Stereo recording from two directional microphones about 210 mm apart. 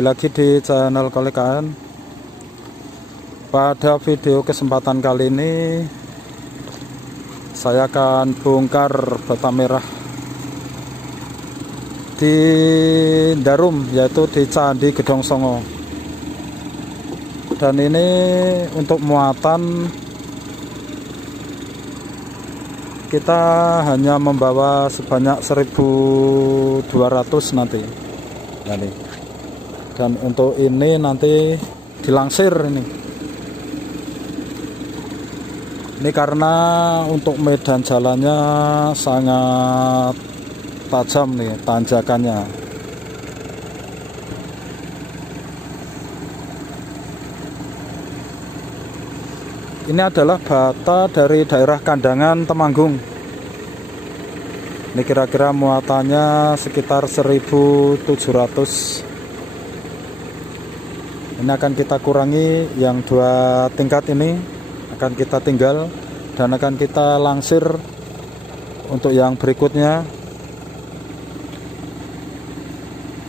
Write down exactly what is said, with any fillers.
Lagi di channel K L K N. Pada video kesempatan kali ini saya akan bongkar bata merah di Darum, yaitu di Candi Gedong Songo. Dan ini untuk muatan kita hanya membawa sebanyak seribu dua ratus nanti. Nah, nih. Dan untuk ini nanti dilangsir ini. Ini karena untuk medan jalannya sangat tajam nih tanjakannya. Ini adalah bata dari daerah Kandangan Temanggung. Ini kira-kira muatannya sekitar seribu tujuh ratus. Ini akan kita kurangi, yang dua tingkat ini akan kita tinggal dan akan kita langsir untuk yang berikutnya.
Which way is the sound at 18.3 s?
15° left (ahead or behind).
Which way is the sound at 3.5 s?
15° left (ahead or behind).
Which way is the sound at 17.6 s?
15° left (ahead or behind).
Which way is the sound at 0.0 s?
15° left (ahead or behind).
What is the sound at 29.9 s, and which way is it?
Speech, 20° left (ahead or behind).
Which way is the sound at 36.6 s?
20° left (ahead or behind).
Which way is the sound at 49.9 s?
15° left (ahead or behind).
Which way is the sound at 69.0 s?
20° left (ahead or behind).